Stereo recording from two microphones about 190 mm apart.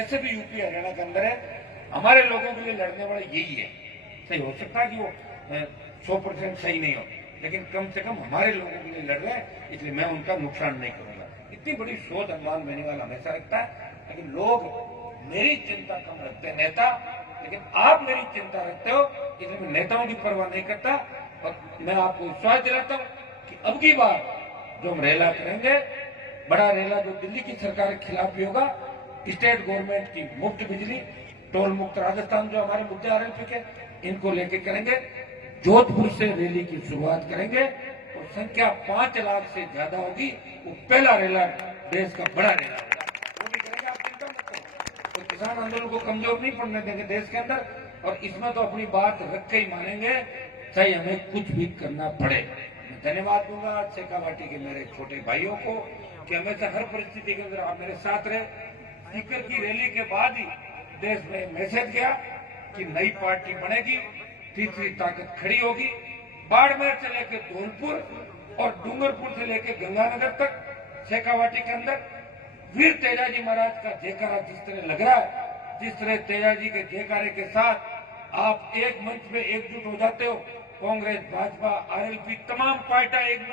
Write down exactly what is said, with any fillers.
ऐसे भी यूपी हरियाणा के अंदर है, हमारे लोगों के लिए लड़ने वाला यही है। सही हो सकता है कि वो सौ परसेंट सही नहीं हो, लेकिन कम से कम हमारे लोगों के लिए लड़ रहे हैं, इसलिए मैं उनका नुकसान नहीं करूंगा। इतनी बड़ी सोच अनुमान बेनीवाल हमेशा रखता है, लेकिन लोग मेरी चिंता कम रखते हैं नेता, लेकिन आप मेरी चिंता रखते हो, इसलिए मैं नेताओं की परवाह नहीं करता। और मैं आपको विश्वास दिलाता हूँ कि अब की बार जो हम रेला करेंगे, बड़ा रेला जो दिल्ली की सरकार के खिलाफ भी होगा, स्टेट गवर्नमेंट की मुफ्त बिजली, टोल मुक्त राजस्थान, जो हमारे मुद्दे आ रहे चुके, इनको लेके करेंगे। जोधपुर से रैली की शुरुआत करेंगे और संख्या पांच लाख से ज्यादा होगी। वो पहला रेला देश का बड़ा रेला होगा, वो भी करेंगे, आप चिंता मत करो। तो किसान आंदोलन को कमजोर नहीं पड़ने देंगे देश के अंदर, और इसमें तो अपनी बात रख के ही मानेंगे, चाहे हमें कुछ भी करना पड़े। मैं धन्यवाद दूंगा शेखावाटी के मेरे छोटे भाइयों को कि हमेशा हर परिस्थिति के अंदर आप मेरे साथ रहे। स्पीकर की रैली के बाद ही देश में मैसेज गया कि नई पार्टी बनेगी, तीसरी ताकत खड़ी होगी। बाड़मेर से लेकर धौलपुर और डूंगरपुर से लेकर गंगानगर तक शेखावाटी के अंदर वीर तेजाजी महाराज का जयकारा जिस तरह लग रहा है, जिस तरह तेजाजी के जयकारे के साथ आप एक मंच में एकजुट हो जाते हो, कांग्रेस, भाजपा, आरएलपी, तमाम पार्टियां एक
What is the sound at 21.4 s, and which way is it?
A man's voice, 60° left (ahead or behind).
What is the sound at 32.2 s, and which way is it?
A man's voice, 60° left (ahead or behind).